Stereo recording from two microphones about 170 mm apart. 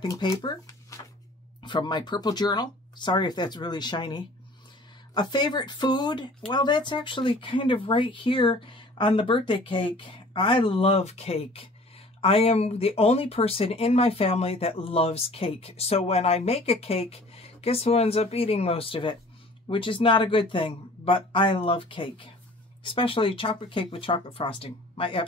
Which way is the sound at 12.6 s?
35° left (ahead or behind).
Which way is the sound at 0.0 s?
20° left (ahead or behind).